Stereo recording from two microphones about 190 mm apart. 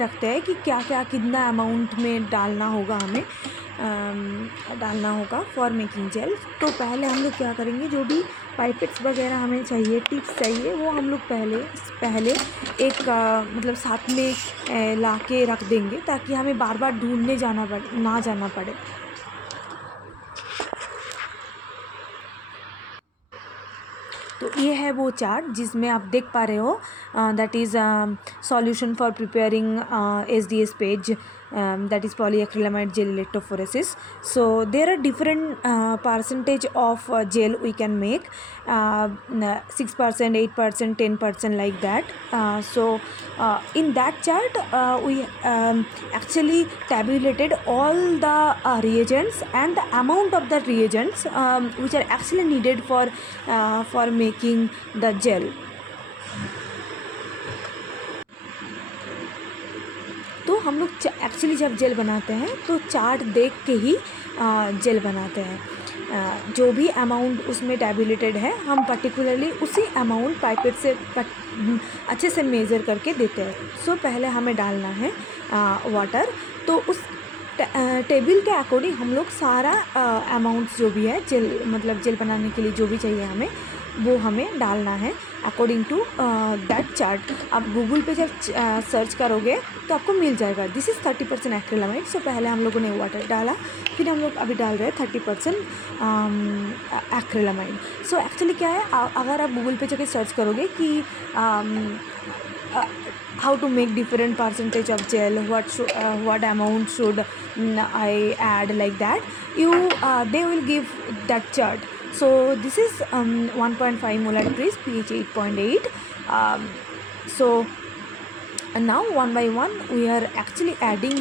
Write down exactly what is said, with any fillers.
रखते हैं कि क्या क्या कितना अमाउंट में डालना होगा, हमें आ, डालना होगा फॉर मेकिंग जेल। तो पहले हम लोग क्या करेंगे, जो भी पाइपेट्स वगैरह हमें चाहिए, टिप्स चाहिए, वो हम लोग पहले पहले एक आ, मतलब साथ में ला के रख देंगे ताकि हमें बार बार ढूंढने जाना पड़े ना जाना पड़े। तो ये है वो चार्ट जिसमें आप देख पा रहे हो, that is solution for preparing S D S page, that is polyacrylamide gel electrophoresis. So there are different uh, percentage of uh, gel we can make, uh, six percent, eight percent, ten percent like that. Uh, so uh, in that chart uh, we um, actually tabulated all the uh, reagents and the amount of the reagents um, which are actually needed for uh, for making the gel. तो हम लोग actually जब jail बनाते हैं तो chart देख के ही jail बनाते हैं। जो भी अमाउंट उसमें टैबुलेटेड है हम पर्टिकुलरली उसी अमाउंट पाइपेट से अच्छे से मेज़र करके देते हैं। सो so, पहले हमें डालना है वाटर, तो उस टेबल के अकॉर्डिंग हम लोग सारा अमाउंट जो भी है जेल मतलब जेल बनाने के लिए जो भी चाहिए हमें वो हमें डालना है अकॉर्डिंग टू दैट चार्ट। आप गूगल पे जब सर्च करोगे तो आपको मिल जाएगा। This is thirty percent acrylamide. सो पहले हम लोगों ने वाटर डाला, फिर हम लोग अभी डाल रहे हैं thirty percent acrylamide. So actually क्या है, अगर आप गूगल पे जाके सर्च करोगे कि how to make different percentage of gel, what should, uh, what amount should um, I add, like that, you uh, they will give that chart. So this is um, one point five molar decrease, pH eight point eight. Um, so and now one by one we are actually adding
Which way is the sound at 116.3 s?
20° left (ahead or behind).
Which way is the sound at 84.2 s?
30° left (ahead or behind).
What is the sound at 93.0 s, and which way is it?
Speech, 30° left (ahead or behind).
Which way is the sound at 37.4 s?
40° left (ahead or behind).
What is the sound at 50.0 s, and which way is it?
Speech, 15° left (ahead or behind).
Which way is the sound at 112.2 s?
15° left (ahead or behind).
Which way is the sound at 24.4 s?
20° left (ahead or behind).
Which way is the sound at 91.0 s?
30° left (ahead or behind).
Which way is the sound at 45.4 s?
35° left (ahead or behind).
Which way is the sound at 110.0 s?
25° left (ahead or behind).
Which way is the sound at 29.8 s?
15° left (ahead or behind).